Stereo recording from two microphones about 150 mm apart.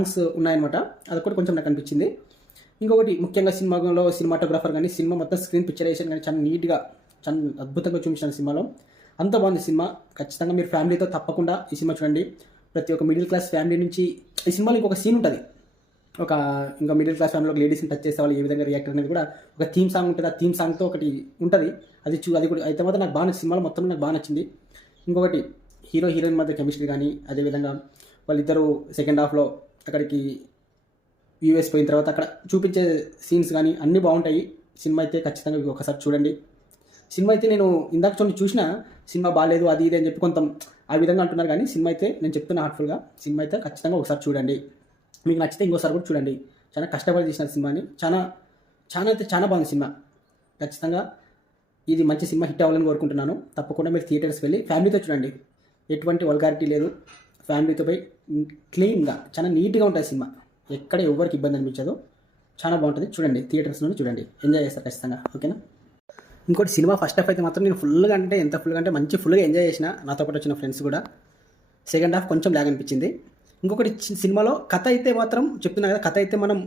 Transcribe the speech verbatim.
Songs ఉన్నాయన్నమాట. అదొకటి కొంచెం నాకు అనిపించింది. ఇంకొకటి ముఖ్యంగా సినిమాలో సినిమాటోగ్రాఫర్ కానీ సినిమా మొత్తం స్క్రీన్ పిక్చరైజేషన్ కానీ చాలా నీట్గా చాలా అద్భుతంగా చూపించాను సినిమాలో. అంత బాగుంది సినిమా. ఖచ్చితంగా మీరు ఫ్యామిలీతో తప్పకుండా ఈ సినిమా చూడండి. ప్రతి ఒక్క మిడిల్ క్లాస్ ఫ్యామిలీ నుంచి ఈ సినిమాలో ఇంకొక సీన్ ఉంటుంది. ఒక ఇంకా మిడిల్ క్లాస్ ఫ్యామిలీలో లేడీస్ని టచ్ చేసే వాళ్ళు ఏ విధంగా రియాక్ట్ అనేది కూడా ఒక థీమ్ సాంగ్ ఉంటుంది. ఆ థీమ్ సాంగ్తో ఒకటి ఉంటుంది. అది చూ అది కూడా అయితే మాత్రం నాకు బాగా నచ్చింది. సినిమాలో మొత్తం నాకు బాగా నచ్చింది. ఇంకొకటి హీరో హీరోయిన్ మధ్య కెమిస్ట్రీ కానీ, అదేవిధంగా వాళ్ళిద్దరూ సెకండ్ హాఫ్లో అక్కడికి యూఎస్ పోయిన తర్వాత అక్కడ చూపించే సీన్స్ కానీ అన్నీ బాగుంటాయి. సినిమా అయితే ఖచ్చితంగా ఒకసారి చూడండి. సినిమా అయితే నేను ఇందాక చూడండి చూసినా సినిమా బాగాలేదు అది ఇది అని చెప్పి కొంత ఆ విధంగా అంటున్నారు. కానీ సినిమా అయితే నేను చెప్తున్నా హార్ట్ఫుల్గా, సినిమా అయితే ఖచ్చితంగా ఒకసారి చూడండి. మీకు నచ్చితే ఇంకోసారి కూడా చూడండి. చాలా కష్టపడి తీసిన సినిమాని చాలా చాలా అయితే చాలా బాగుంది సినిమా. ఖచ్చితంగా ఇది మంచి సినిమా హిట్ అవ్వాలని కోరుకుంటున్నాను. తప్పకుండా మీరు థియేటర్స్కి వెళ్ళి ఫ్యామిలీతో చూడండి. ఎటువంటి వల్గారిటీ లేదు. ఫ్యామిలీతో పోయి క్లీన్గా చాలా నీట్గా ఉంటుంది సినిమా. ఎక్కడ ఎవరికి ఇబ్బంది అనిపించదు. చాలా బాగుంటుంది. చూడండి, థియేటర్స్లోనే చూడండి. ఎంజాయ్ చేస్తారు ఖచ్చితంగా. ఓకేనా? ఇంకోటి సినిమా ఫస్ట్ హాఫ్ అయితే మాత్రం నేను ఫుల్గా అంటే ఎంత ఫుల్గా అంటే మంచి ఫుల్గా ఎంజాయ్ చేసిన. నాతో పాటు వచ్చిన ఫ్రెండ్స్ కూడా. సెకండ్ హాఫ్ కొంచెం లాగ్ అనిపించింది. ఇంకొకటి సినిమాలో కథ అయితే మాత్రం చెప్తున్నా కదా, కథ అయితే మనం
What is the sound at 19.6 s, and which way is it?
Speech, 30° left (ahead or behind).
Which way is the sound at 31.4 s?
25° left (ahead or behind).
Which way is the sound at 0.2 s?
30° left (ahead or behind).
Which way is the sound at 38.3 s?
30° left (ahead or behind).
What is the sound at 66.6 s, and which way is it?
Speech, 20° left (ahead or behind).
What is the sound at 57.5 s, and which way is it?
Speech, 30° left (ahead or behind).